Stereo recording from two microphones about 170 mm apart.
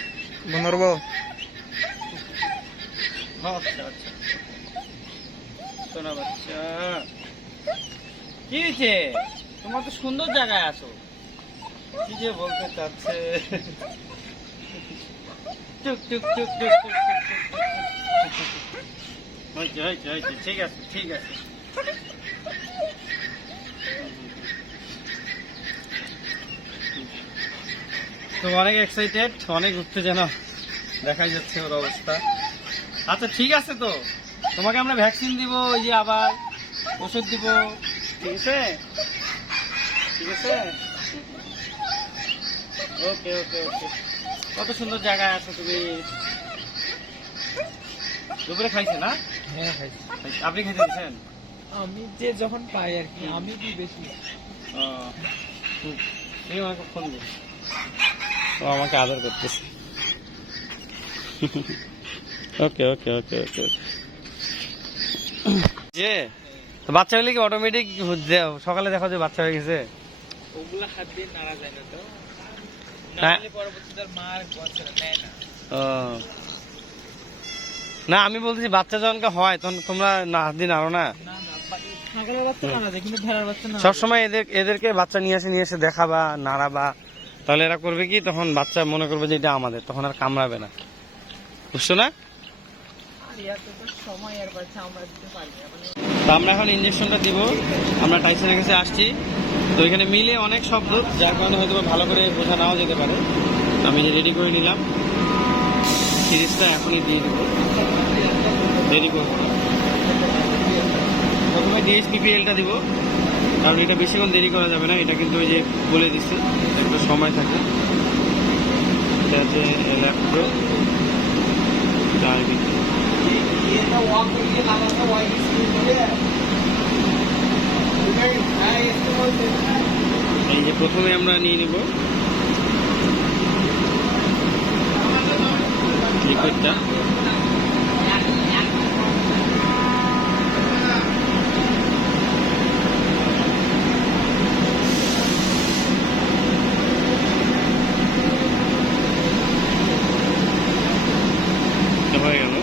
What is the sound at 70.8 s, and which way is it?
Speech, 45° left (ahead or behind).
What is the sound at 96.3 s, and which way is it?
Speech, 45° left (ahead or behind).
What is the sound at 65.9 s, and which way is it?
A man's voice, centre (ahead or behind).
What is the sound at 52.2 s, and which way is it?
Speech, 50° right (ahead or behind).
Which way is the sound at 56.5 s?
5° left (ahead or behind).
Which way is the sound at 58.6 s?
35° left (ahead or behind).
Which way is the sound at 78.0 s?
Centre (ahead or behind).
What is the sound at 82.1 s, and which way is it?
Speech, 60° left (ahead or behind).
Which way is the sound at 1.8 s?
90° left.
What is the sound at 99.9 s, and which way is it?
Speech, 25° left (ahead or behind).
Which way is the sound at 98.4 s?
40° left (ahead or behind).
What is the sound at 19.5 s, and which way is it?
Speech, 10° left (ahead or behind).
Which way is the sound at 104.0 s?
30° left (ahead or behind).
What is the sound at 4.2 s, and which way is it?
Dog, 80° left.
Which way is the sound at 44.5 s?
5° right (ahead or behind).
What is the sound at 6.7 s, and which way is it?
Speech, centre (ahead or behind).